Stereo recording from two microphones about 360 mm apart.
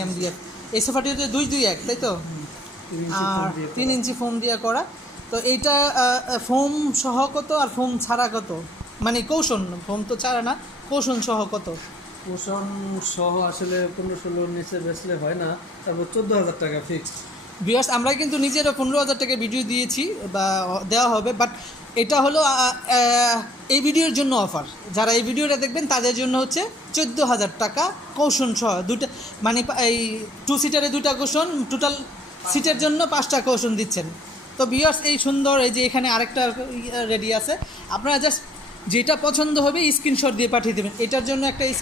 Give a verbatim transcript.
M দিয়ে। এই সোফাটি হচ্ছে দুই দুই এক, তাই তো? আর তিন ইঞ্চি ফোম দিয়ে করা। তো এইটা ফোম সহ কত আর ফোম ছাড়া কত, মানে কৌশন, ফোম তো ছাড়া না, কৌশন সহ কত? কৌশন সহ আসলে পনেরো ষোলোর নিচে বেচলে হয় না, তারপর চোদ্দো হাজার টাকা ফিক্সড। ভিউয়ার্স, আমরা কিন্তু নিজেরা পনেরো হাজার টাকা ভিডিও দিয়েছি বা দেওয়া হবে, বাট এটা হলো এই ভিডিওর জন্য অফার। যারা এই ভিডিওটা দেখবেন তাদের জন্য হচ্ছে চোদ্দো হাজার টাকা কৌশন সহ দুটা, মানে এই টু সিটারে দুটা কৌশন, টোটাল সিটের জন্য পাঁচটা কৌশন দিচ্ছেন। তো ভিউয়ার্স, এই সুন্দর এই যে এখানে আরেকটা রেডি আছে, আপনারা জাস্ট যেটা পছন্দ হবে স্ক্রিনশট দিয়ে পাঠিয়ে দেবেন। এটার জন্য একটা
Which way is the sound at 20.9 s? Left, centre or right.
Centre.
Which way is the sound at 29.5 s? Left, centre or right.
Centre.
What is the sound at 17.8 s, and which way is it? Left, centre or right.
A man's voice, centre.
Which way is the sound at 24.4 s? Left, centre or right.
Centre.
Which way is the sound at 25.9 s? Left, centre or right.
Centre.